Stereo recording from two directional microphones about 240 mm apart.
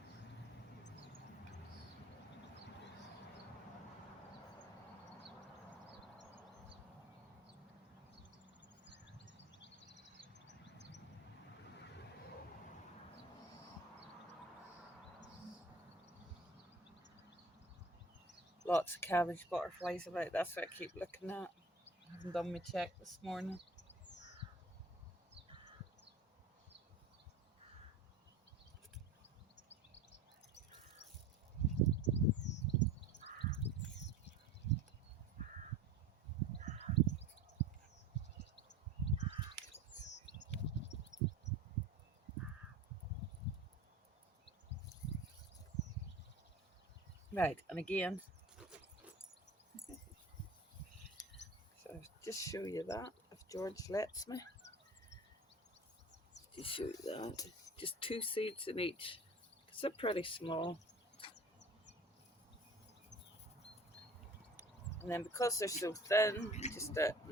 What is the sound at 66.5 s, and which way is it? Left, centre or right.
Speech, left.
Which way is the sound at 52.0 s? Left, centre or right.
Centre.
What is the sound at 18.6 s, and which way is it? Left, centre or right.
Speech, centre.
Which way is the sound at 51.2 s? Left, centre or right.
Centre.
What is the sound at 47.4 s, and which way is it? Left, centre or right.
Speech, centre.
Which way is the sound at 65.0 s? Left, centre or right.
Centre.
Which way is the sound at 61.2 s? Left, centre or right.
Left.